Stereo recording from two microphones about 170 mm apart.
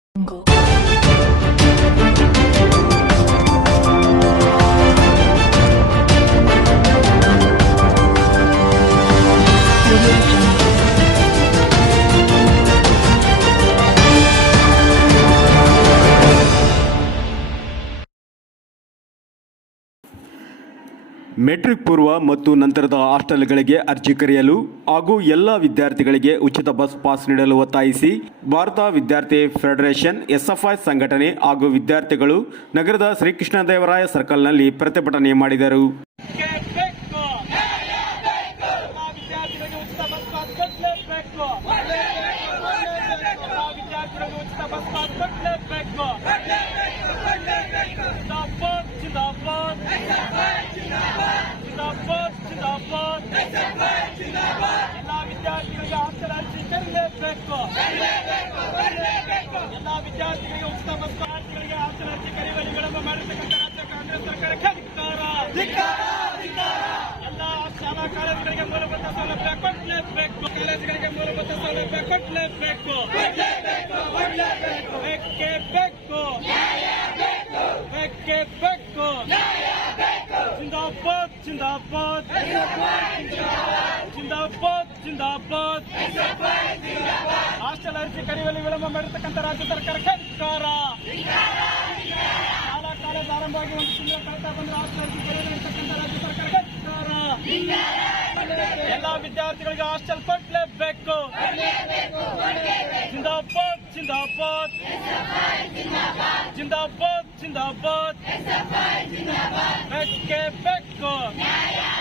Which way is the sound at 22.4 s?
85° right.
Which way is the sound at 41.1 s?
25° right (ahead or behind).